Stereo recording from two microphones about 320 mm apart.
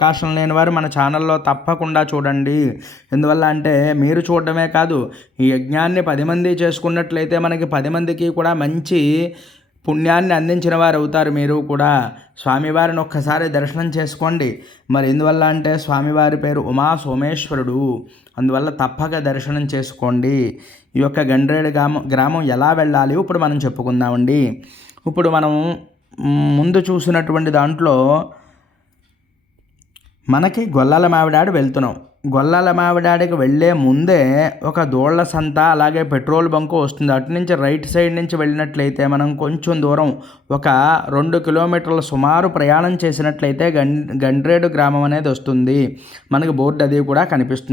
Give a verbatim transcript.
అవకాశం లేని వారు మన ఛానల్లో తప్పకుండా చూడండి. ఎందువల్ల అంటే మీరు చూడడమే కాదు, ఈ యజ్ఞాన్ని పది మంది చేసుకున్నట్లయితే మనకి పది మందికి కూడా మంచి పుణ్యాన్ని అందించిన వారు అవుతారు. మీరు కూడా స్వామివారిని ఒక్కసారి దర్శనం చేసుకోండి. మరి ఎందువల్ల అంటే స్వామివారి పేరు ఉమా సోమేశ్వరుడు, అందువల్ల తప్పక దర్శనం చేసుకోండి. ఈ యొక్క గండ్రేడు గ్రామం గ్రామం ఎలా వెళ్ళాలి ఇప్పుడు మనం చెప్పుకుందామండి. ఇప్పుడు మనం ముందు చూసినటువంటి దాంట్లో మనకి గొల్లాల మావిడాడు వెళ్తున్నాం. గొల్లాల మావిడాడికి వెళ్ళే ముందే ఒక దోళ్ల సంత అలాగే పెట్రోల్ బంకు వస్తుంది. అటు నుంచి రైట్ సైడ్ నుంచి వెళ్ళినట్లయితే మనం కొంచెం దూరం ఒక రెండు కిలోమీటర్ల సుమారు ప్రయాణం చేసినట్లయితే గం గండ్రేడు గ్రామం అనేది వస్తుంది. మనకు బోర్డు అది కూడా కనిపిస్తుంది.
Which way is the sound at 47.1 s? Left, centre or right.
Centre.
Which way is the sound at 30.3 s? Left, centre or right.
Centre.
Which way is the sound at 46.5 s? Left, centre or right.
Centre.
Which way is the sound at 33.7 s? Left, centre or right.
Centre.